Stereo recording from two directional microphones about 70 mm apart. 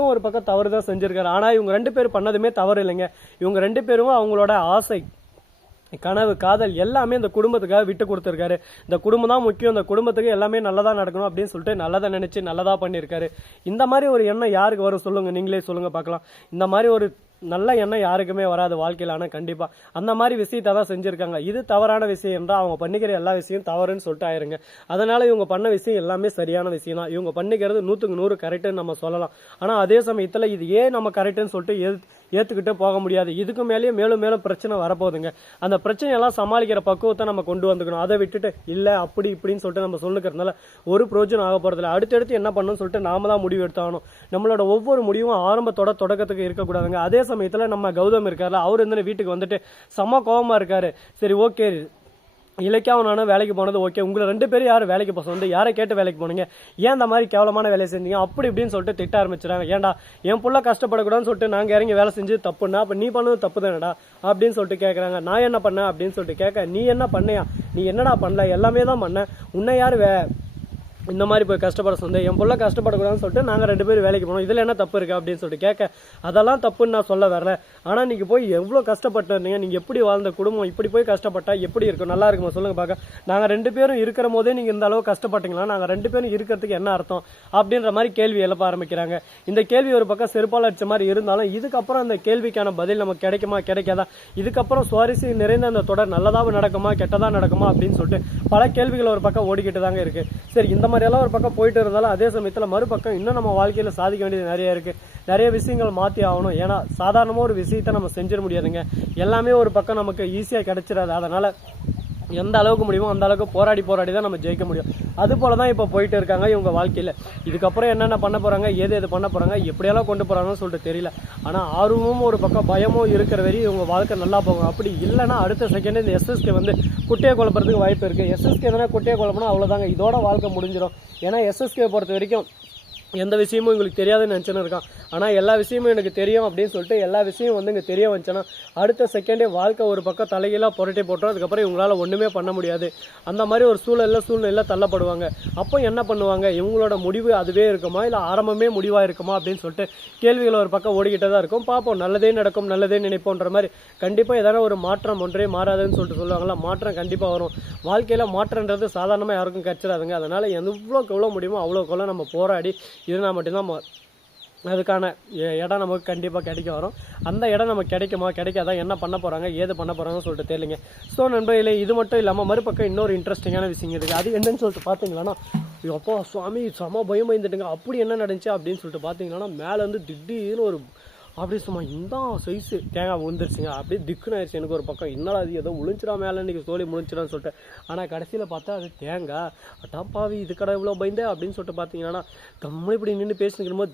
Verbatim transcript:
ஒரு பக்கம் தவறு தான் செஞ்சிருக்காரு. ஆனால் இவங்க ரெண்டு பேரும் பண்ணதுமே தவறு இல்லைங்க. இவங்க ரெண்டு பேரும் அவங்களோட ஆசை, கனவு, காதல் எல்லாமே இந்த குடும்பத்துக்காக விட்டு கொடுத்துருக்காரு. இந்த குடும்பம் தான் முக்கியம், இந்த குடும்பத்துக்கு எல்லாமே நல்லதாக நடக்கணும் அப்படின்னு சொல்லிட்டு நல்லதை நினைச்சு நல்லதா பண்ணியிருக்காரு. இந்த மாதிரி ஒரு எண்ணம் யாருக்கு வரும் சொல்லுங்க, நீங்களே சொல்லுங்க பார்க்கலாம். இந்த மாதிரி ஒரு நல்ல எண்ணம் யாருக்குமே வராது வாழ்க்கையில். ஆனால் கண்டிப்பாக அந்த மாதிரி விஷயத்தை தான் செஞ்சுருக்காங்க. இது தவறான விஷயம் என்றால் அவங்க பண்ணிக்கிற எல்லா விஷயம் தவறுன்னு சொல்லிட்டு ஆயிருங்க. அதனால இவங்க பண்ண விஷயம் எல்லாமே சரியான விஷயம் தான். இவங்க பண்ணிக்கிறது நூற்றுக்கு நூறு கரெக்டுன்னு நம்ம சொல்லலாம். ஆனால் அதே சமயத்தில் இது ஏன் நம்ம கரெக்டுன்னு சொல்லிட்டு ஏ ஏற்றுக்கிட்டே போக முடியாது. இதுக்கு மேலேயே மேலும் மேலும் பிரச்சனை வரப்போகுதுங்க. அந்த பிரச்சனையெல்லாம் சமாளிக்கிற பக்குவத்தை நம்ம கொண்டு வந்துக்கணும். அதை விட்டுட்டு இல்லை அப்படி இப்படின்னு சொல்லிட்டு நம்ம சொல்லுக்கிறதுனால ஒரு பிரோஜனம் ஆக போகிறதில்ல. அடுத்தடுத்து என்ன பண்ணணும்னு சொல்லிட்டு நாம தான் முடிவு எடுத்தாகணும். நம்மளோட ஒவ்வொரு முடிவும் ஆரம்பத்தோட தொடக்கத்துக்கு இருக்கக்கூடாதுங்க. அதே சமயத்தில் நம்ம கௌதம் இருக்காருல, அவர் வந்து வீட்டுக்கு வந்துட்டு செம்ம கோபமா இருக்காரு. சரி ஓகே, இலக்கியாவும் நானும் வேலைக்கு போனது ஓகே, உங்களை ரெண்டு பேரும் யாரும் வேலைக்கு போக வந்து யாரை கேட்டு வேலைக்கு போனீங்க, ஏன் இந்த மாதிரி கேவலமான வேலையை செஞ்சீங்க அப்படி இப்படின்னு சொல்லிட்டு திட்ட ஆரம்பிச்சிடாங்க. ஏன்டா என் புள்ள கஷ்டப்படக்கூடாதுன்னு சொல்லிட்டு நாங்கள் இறங்கி வேலை செஞ்சு தப்புன்னா அப்போ நீ பண்ணது தப்பு தானடா அப்படின்னு சொல்லிட்டு கேட்குறாங்க. நான் என்ன பண்ணேன் அப்படின்னு சொல்லிட்டு கேட்க, நீ என்ன பண்ணையா, நீ என்னடா பண்ணல, எல்லாமே தான் பண்ண, உன்னை யார் வே இந்த மாதிரி போய் கஷ்டப்பட சொந்த, என் பொருளை கஷ்டப்படக்கூடாதுன்னு சொல்லிட்டு நாங்கள் ரெண்டு பேரும் வேலைக்கு போனோம், இதில் என்ன தப்பு இருக்கு அப்படின்னு சொல்லிட்டு கேட்க, அதெல்லாம் தப்புன்னு நான் சொல்ல வரல. ஆனால் நீங்கள் போய் எவ்வளோ கஷ்டப்பட்டிருந்தீங்க, நீங்கள் எப்படி வாழ்ந்த குடும்பம் இப்படி போய் கஷ்டப்பட்டா எப்படி இருக்கும், நல்லா இருக்குமா சொல்லுங்க பார்க்க. நாங்கள் ரெண்டு பேரும் இருக்கிற போதே நீங்கள் இந்த அளவு கஷ்டப்பட்டீங்களா, நாங்கள் ரெண்டு பேரும் இருக்கிறதுக்கு என்ன அர்த்தம் அப்படின்ற மாதிரி கேள்வி எழுப்ப ஆரம்பிக்கிறாங்க. இந்த கேள்வி ஒரு பக்கம் செருப்பால் அடிச்ச மாதிரி இருந்தாலும் இதுக்கப்புறம் அந்த கேள்விக்கான பதில் நமக்கு கிடைக்குமா கிடைக்காதா, இதுக்கப்புறம் சுவாரஸ்யம் நிறைந்த அந்த தொடர் நல்லதாக நடக்குமா கெட்டதாக நடக்குமா அப்படின்னு சொல்லிட்டு பல கேள்விகள் ஒரு பக்கம் ஓடிக்கிட்டு தாங்க இருக்கு. சரி, இந்த மாதிரி எல்லாம் ஒரு பக்கம் போயிட்டு இருந்தாலும் அதே சமயத்தில் மறுபக்கம் இன்னும் நம்ம வாழ்க்கையில் சாதிக்க வேண்டியது நிறைய இருக்கு. நிறைய விஷயங்கள் மாற்றி ஆகணும். ஏன்னா சாதாரணமாக ஒரு விஷயத்தை நம்ம செஞ்சிட முடியாதுங்க. எல்லாமே ஒரு பக்கம் நமக்கு ஈஸியாக கிடைச்சிடாது. அதனால எந்த அளவுக்கு முடியுமோ அந்த அளவுக்கு போராடி போராடி தான் நம்ம ஜெயிக்க முடியும். அது போல தான் இப்போ போயிட்டு இருக்காங்க இவங்க வாழ்க்கையில். இதுக்கப்புறம் என்னென்ன பண்ண போறாங்க, ஏது எது பண்ண போறாங்க, எப்படியெல்லாம் கொண்டு போறாங்கன்னு சொல்லிட்டு தெரியல. ஆனால் ஆர்வமும் ஒரு பக்கம் பயமும் இருக்கிற வரையும் இவங்க வாழ்க்கை நல்லா போகும். அப்படி இல்லைன்னா அடுத்த செகண்ட் இந்த எஸ்எஸ்கே வந்து குட்டையை குழப்பறதுக்கு வாய்ப்பு இருக்கு. எஸ்எஸ்கே எதனா குட்டையை குழப்பணும் அவ்வளோதாங்க, இதோட வாழ்க்கை முடிஞ்சிடும். ஏன்னா எஸ்எஸ்கே பொறுத்த வரைக்கும் எந்த விஷயமும் எங்களுக்கு தெரியாதுன்னு நினச்சின்னு இருக்கான். ஆனால் எல்லா விஷயமும் எனக்கு தெரியும் அப்படின்னு சொல்லிட்டு எல்லா விஷயமும் வந்து இங்கே தெரிய வந்துச்சுன்னா அடுத்த செகண்டே வாழ்க்கை ஒரு பக்கம் தலைகீழாக புரட்டி போட்டோம். அதுக்கப்புறம் இவங்களால ஒன்றுமே பண்ண முடியாது. அந்த மாதிரி ஒரு சூழலில் சூழ்நிலையில் தள்ளப்படுவாங்க. அப்போ என்ன பண்ணுவாங்க, இவங்களோட முடிவு அதுவே இருக்குமா இல்லை ஆரம்பமே முடிவாக இருக்குமா அப்படின்னு சொல்லிட்டு கேள்விகள் ஒரு பக்கம் ஓடிக்கிட்டே தான் இருக்கும். பார்ப்போம், நல்லதே நடக்கும் நல்லதே நினைப்போன்ற மாதிரி. கண்டிப்பாக எதனா ஒரு மாற்றம் ஒன்றே மாறாதுன்னு சொல்லிட்டு சொல்லுவாங்களா, மாற்றம் கண்டிப்பாக வரும். வாழ்க்கையில் மாற்றன்றது சாதாரணமாக யாருக்கும் கிடைச்சிடாதுங்க. அதனால் எவ்வளோக்கு எவ்வளோ முடியுமோ அவ்வளோக்கு எவ்வளோ நம்ம போராடி இருந்தால் மட்டும்தான் அதுக்கான இடம் நமக்கு கண்டிப்பாக கிடைக்க வரும். அந்த இடம் நமக்கு கிடைக்குமா கிடைக்காதா, என்ன பண்ண போகிறாங்க ஏது பண்ண போகிறாங்கன்னு சொல்லிட்டு தெரியலைங்க. ஸோ நண்பர்களே, இது மட்டும் இல்லாமல் மறுபக்கம் இன்னொரு இன்ட்ரெஸ்டிங்கான விஷயம் இருக்குது. அது என்னன்னு சொல்லிட்டு பார்த்தீங்கன்னா, அப்போ சுவாமி செம பயம் பயந்துட்டுங்க. அப்படி என்ன நடந்துச்சு அப்படின்னு சொல்லிட்டு பார்த்தீங்கன்னா, மேலே வந்து திடீர்னு ஒரு அப்படி சும்மா இந்த சைஸு தேங்காய் விழுந்துருச்சுங்க. அப்படியே திக்குன்னு ஆயிடுச்சு எனக்கு ஒரு பக்கம். என்னடா அது ஏதோ முழிச்சிடா மேலே இன்றைக்கி சோழி முழிச்சிடான்னு சொல்லிட்டு. ஆனால் கடைசியில் பார்த்தா அது தேங்காய். அட்டாப்பாவி இது கடை இவ்வளோ பயந்தே அப்படின்னு சொல்லிட்டு பார்த்தீங்கன்னா, நம்ம இப்படி நின்று பேசிக்கிற போது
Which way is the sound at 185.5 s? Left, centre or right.
Left.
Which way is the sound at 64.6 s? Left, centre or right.
Left.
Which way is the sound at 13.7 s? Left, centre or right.
Left.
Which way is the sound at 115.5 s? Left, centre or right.
Left.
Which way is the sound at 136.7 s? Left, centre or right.
Left.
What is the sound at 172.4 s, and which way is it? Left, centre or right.
Speech, centre.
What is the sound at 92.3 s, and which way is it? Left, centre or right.
Speech, left.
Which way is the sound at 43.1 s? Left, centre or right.
Centre.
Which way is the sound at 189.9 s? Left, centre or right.
Centre.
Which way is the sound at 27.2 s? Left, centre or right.
Centre.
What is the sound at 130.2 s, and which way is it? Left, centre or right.
Speech, left.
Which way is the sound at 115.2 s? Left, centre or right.
Left.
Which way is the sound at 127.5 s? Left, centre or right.
Left.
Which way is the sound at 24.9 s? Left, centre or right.
Centre.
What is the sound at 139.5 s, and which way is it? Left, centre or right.
Speech, left.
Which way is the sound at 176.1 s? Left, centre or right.
Centre.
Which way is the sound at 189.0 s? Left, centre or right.
Left.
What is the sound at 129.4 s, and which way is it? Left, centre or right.
Speech, left.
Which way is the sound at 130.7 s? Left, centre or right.
Left.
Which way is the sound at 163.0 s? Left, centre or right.
Centre.